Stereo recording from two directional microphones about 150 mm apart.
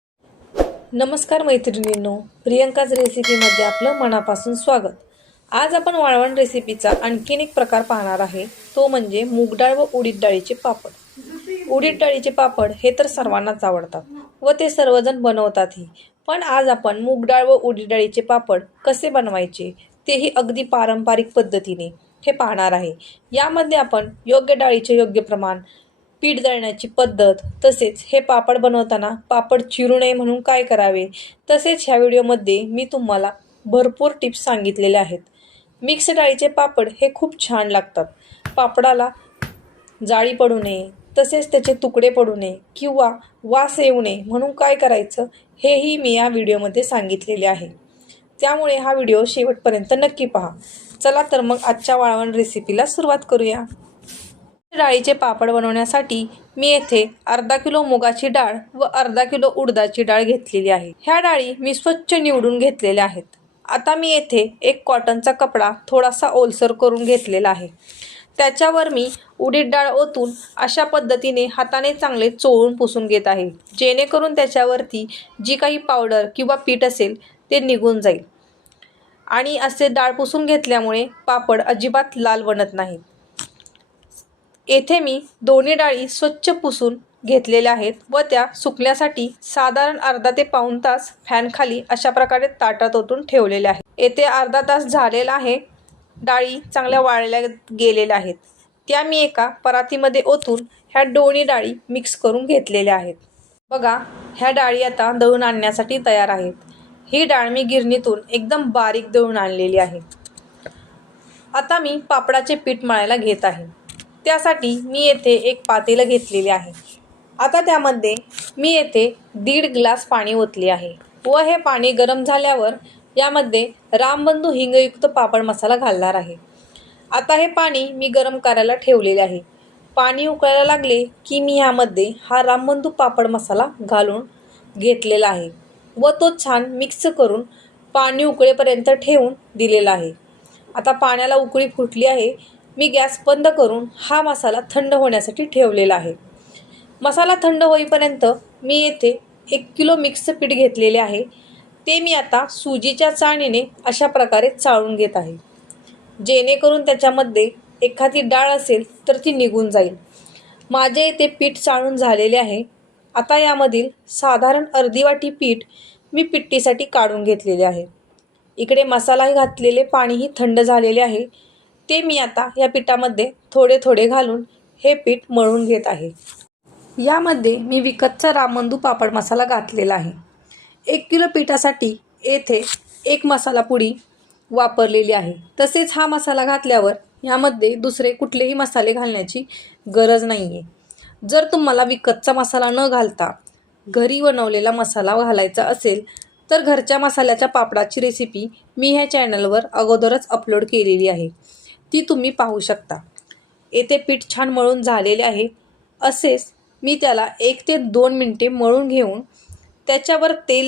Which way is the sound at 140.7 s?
35° left (ahead or behind).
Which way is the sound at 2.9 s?
Centre (ahead or behind).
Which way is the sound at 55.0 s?
40° left (ahead or behind).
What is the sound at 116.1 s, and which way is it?
A woman's voice, 50° left (ahead or behind).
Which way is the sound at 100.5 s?
40° left (ahead or behind).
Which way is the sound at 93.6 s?
5° left (ahead or behind).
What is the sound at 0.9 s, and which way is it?
A woman's voice, 40° left (ahead or behind).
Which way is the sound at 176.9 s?
25° left (ahead or behind).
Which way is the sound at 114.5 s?
5° left (ahead or behind).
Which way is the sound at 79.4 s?
5° left (ahead or behind).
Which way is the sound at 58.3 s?
35° left (ahead or behind).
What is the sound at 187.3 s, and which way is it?
A woman's voice, 25° left (ahead or behind).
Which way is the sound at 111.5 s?
10° left (ahead or behind).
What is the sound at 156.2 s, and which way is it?
A woman's voice, 35° left (ahead or behind).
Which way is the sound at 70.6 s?
5° left (ahead or behind).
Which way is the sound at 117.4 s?
40° left (ahead or behind).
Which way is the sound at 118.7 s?
5° left (ahead or behind).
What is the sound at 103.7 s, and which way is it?
A woman's voice, 5° left (ahead or behind).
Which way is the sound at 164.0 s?
35° left (ahead or behind).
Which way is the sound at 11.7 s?
40° left (ahead or behind).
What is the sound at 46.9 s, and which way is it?
A woman's voice, 40° left (ahead or behind).